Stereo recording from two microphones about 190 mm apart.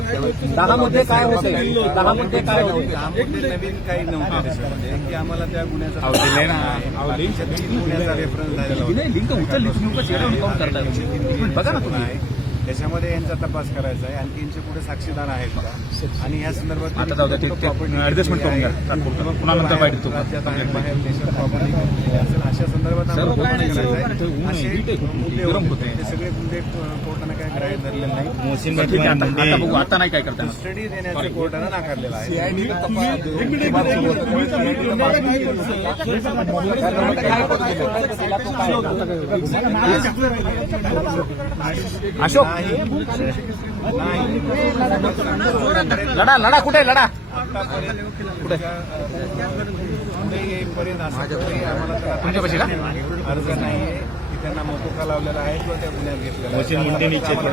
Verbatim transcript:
दहा मध्ये काय होते दहा मध्ये काय होते दहा मध्ये नवीन काही नव्हतं त्याच्यामध्ये की आम्हाला त्या गुन्ह्याचा गुन्ह्याचा रेफरन्स लिंक बघा ना तुम्ही त्याच्यामध्ये यांचा तपास करायचा आहे. आणखी यांचे पुढे साक्षीदार आहेत का आणि या संदर्भात ऍडजस्टमेंट करून घ्या राज्यात आहे बाहेर देशात प्रॉपर्टी असेल अशा संदर्भात असे मुद्दे होते ते सगळे मुद्दे कोर्टाने काय ग्राह्य धरलेले नाही. आता नाही काय करता स्टडी देण्याचे कोर्टाने नाकारलेला आहे. अशोक लढा लढा कुठे लढा कुठे तुमच्यापाशी अर्ज नाही त्यांना मोकोका लावलेला आहे किंवा त्या गुन्ह्यात घेतलेला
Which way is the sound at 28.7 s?
45° right (ahead or behind).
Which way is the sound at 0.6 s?
15° left (ahead or behind).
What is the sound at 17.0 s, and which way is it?
Speech, 20° left (ahead or behind).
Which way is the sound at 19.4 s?
15° left (ahead or behind).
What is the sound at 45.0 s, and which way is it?
Speech, 60° right (ahead or behind).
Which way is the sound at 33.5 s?
45° left (ahead or behind).